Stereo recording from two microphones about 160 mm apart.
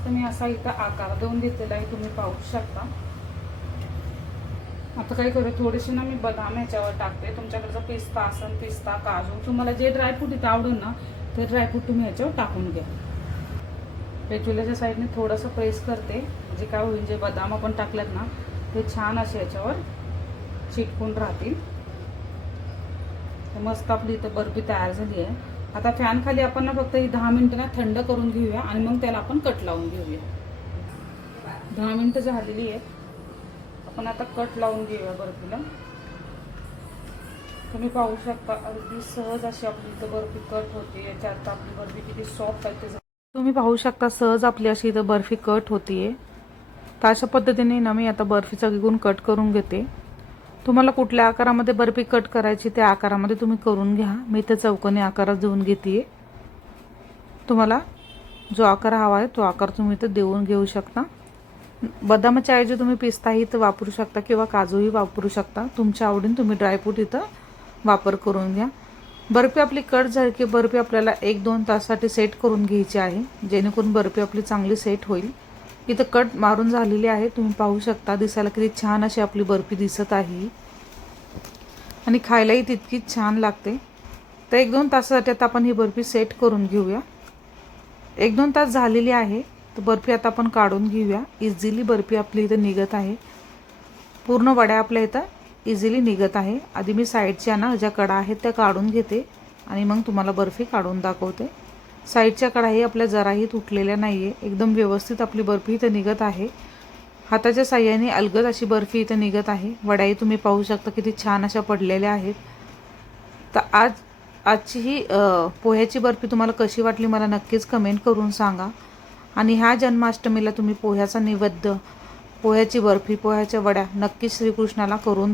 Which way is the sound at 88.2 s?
5° left (ahead or behind).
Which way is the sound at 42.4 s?
20° left (ahead or behind).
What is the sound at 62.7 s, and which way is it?
A woman's voice, 15° left (ahead or behind).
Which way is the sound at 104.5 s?
5° left (ahead or behind).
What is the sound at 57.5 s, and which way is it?
A woman's voice, 10° left (ahead or behind).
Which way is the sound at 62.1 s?
15° left (ahead or behind).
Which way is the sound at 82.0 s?
5° left (ahead or behind).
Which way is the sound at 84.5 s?
10° left (ahead or behind).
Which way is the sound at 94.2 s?
5° left (ahead or behind).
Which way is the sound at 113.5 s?
5° left (ahead or behind).